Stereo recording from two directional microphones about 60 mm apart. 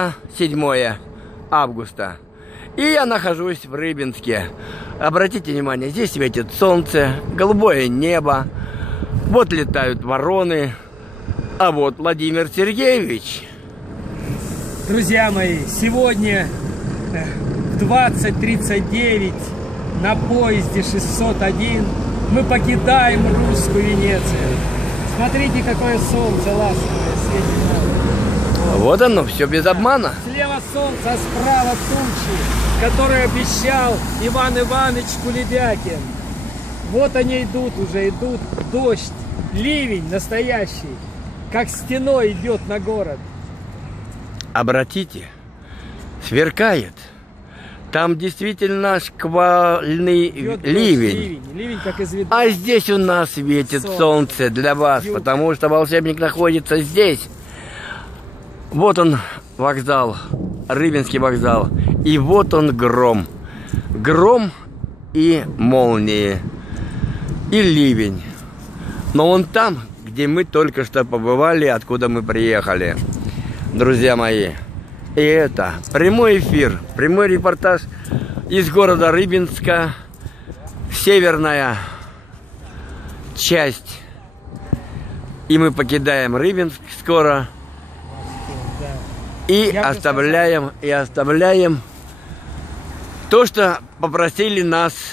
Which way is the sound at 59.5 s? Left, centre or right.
Left.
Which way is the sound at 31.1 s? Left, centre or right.
Centre.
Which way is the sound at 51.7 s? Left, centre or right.
Centre.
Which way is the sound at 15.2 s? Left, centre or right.
Right.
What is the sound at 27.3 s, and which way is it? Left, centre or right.
Speech, centre.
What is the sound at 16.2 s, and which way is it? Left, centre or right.
Speech, centre.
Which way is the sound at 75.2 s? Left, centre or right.
Right.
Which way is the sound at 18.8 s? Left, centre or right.
Right.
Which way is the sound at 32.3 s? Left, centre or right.
Centre.